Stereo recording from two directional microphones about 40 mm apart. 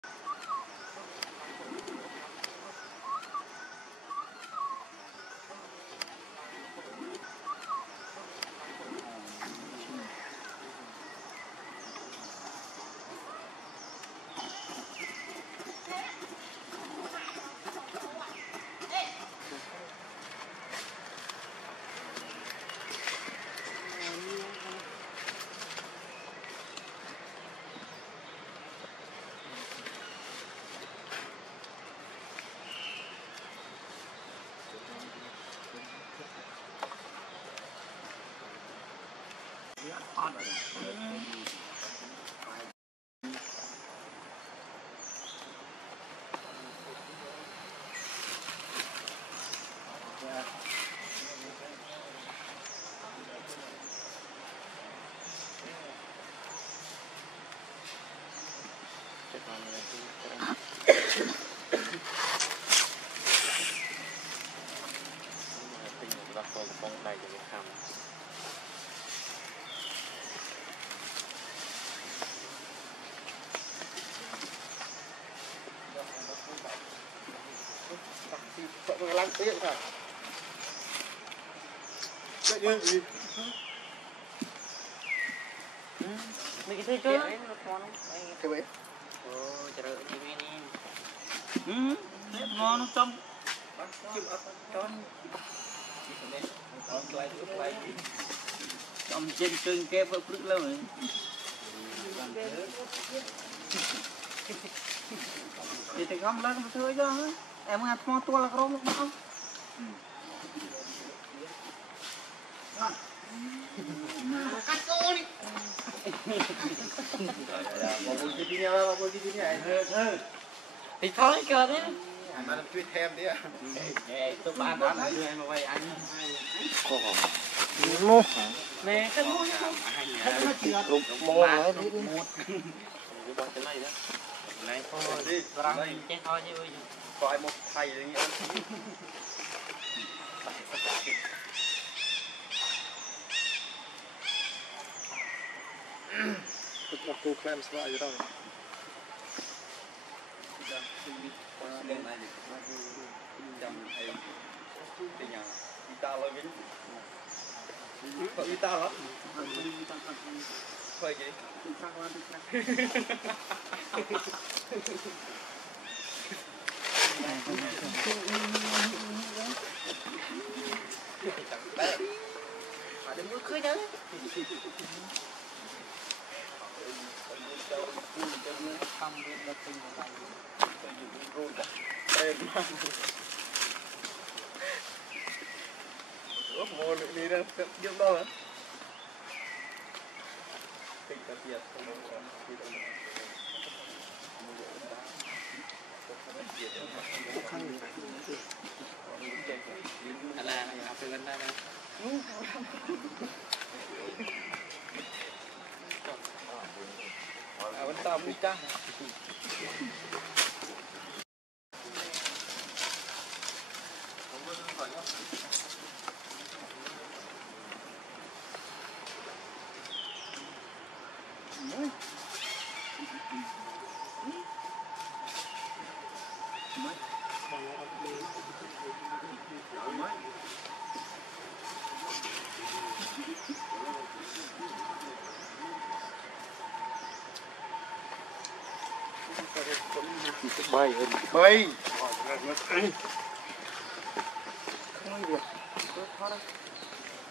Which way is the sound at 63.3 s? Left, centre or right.
Right.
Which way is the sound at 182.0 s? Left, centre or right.
Right.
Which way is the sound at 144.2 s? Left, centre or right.
Centre.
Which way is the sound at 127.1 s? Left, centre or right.
Right.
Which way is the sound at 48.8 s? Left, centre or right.
Right.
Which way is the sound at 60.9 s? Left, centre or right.
Right.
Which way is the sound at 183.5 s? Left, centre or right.
Right.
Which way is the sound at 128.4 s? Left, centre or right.
Right.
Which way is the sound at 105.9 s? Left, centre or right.
Centre.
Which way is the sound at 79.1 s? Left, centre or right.
Centre.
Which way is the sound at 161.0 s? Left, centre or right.
Right.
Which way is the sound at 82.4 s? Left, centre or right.
Centre.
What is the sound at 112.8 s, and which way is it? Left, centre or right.
Speech, right.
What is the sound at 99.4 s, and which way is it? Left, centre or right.
Speech, centre.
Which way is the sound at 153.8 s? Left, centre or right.
Centre.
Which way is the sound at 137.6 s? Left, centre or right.
Right.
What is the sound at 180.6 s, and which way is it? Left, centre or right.
Walk, right.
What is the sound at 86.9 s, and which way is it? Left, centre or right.
Speech, right.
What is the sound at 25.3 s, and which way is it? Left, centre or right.
Train, left.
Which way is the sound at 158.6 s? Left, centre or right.
Right.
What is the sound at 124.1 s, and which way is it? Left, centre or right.
Speech, right.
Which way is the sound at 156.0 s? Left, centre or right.
Right.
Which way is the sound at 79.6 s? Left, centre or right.
Centre.